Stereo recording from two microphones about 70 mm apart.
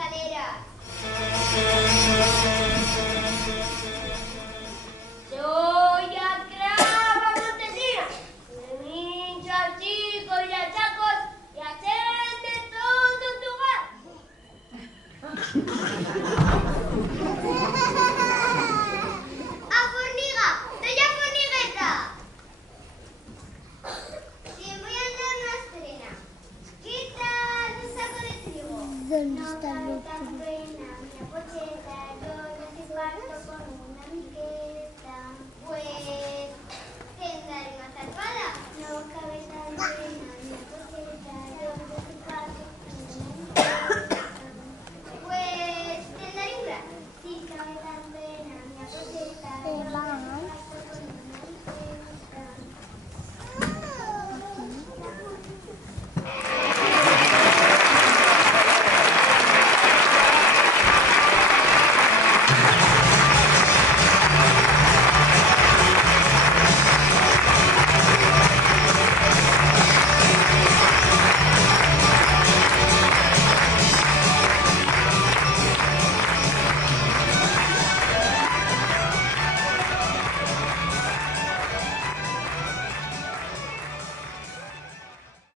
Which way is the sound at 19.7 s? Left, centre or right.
Centre.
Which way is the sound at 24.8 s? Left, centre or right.
Centre.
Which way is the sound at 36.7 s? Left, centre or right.
Centre.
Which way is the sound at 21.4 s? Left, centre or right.
Centre.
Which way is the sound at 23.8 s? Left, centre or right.
Centre.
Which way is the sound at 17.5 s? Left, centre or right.
Right.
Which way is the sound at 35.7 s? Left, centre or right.
Centre.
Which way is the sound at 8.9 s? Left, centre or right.
Centre.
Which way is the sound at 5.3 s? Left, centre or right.
Centre.